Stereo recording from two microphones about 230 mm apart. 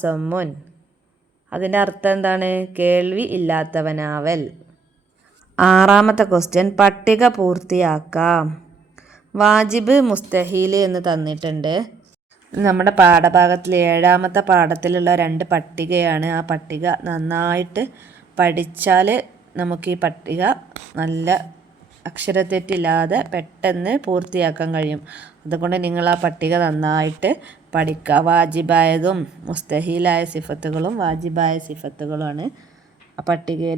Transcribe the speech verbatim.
അസമ്മുൻ. അതിൻ്റെ അർത്ഥം എന്താണ്? കേൾവി ഇല്ലാത്തവനാവൽ. ആറാമത്തെ ക്വസ്റ്റ്യൻ, പട്ടിക പൂർത്തിയാക്കാം. വാജിബ്, മുസ്തഹീൽ എന്ന് തന്നിട്ടുണ്ട്. നമ്മുടെ പാഠഭാഗത്തിൽ ഏഴാമത്തെ പാഠത്തിലുള്ള രണ്ട് പട്ടികയാണ്. ആ പട്ടിക നന്നായിട്ട് പഠിച്ചാൽ നമുക്ക് ഈ പട്ടിക നല്ല അക്ഷരത്തെറ്റില്ലാതെ പെട്ടെന്ന് പൂർത്തിയാക്കാൻ കഴിയും. അതുകൊണ്ട് നിങ്ങൾ ആ പട്ടിക നന്നായിട്ട് പഠിക്കുക. വാജിബായതും മുസ്തഹീലായ സിഫത്തുകളും വാജിബായ സിഫത്തുകളുമാണ് ആ പട്ടികയിൽ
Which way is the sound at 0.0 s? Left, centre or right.
Centre.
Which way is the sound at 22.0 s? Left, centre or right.
Centre.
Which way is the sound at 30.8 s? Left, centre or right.
Centre.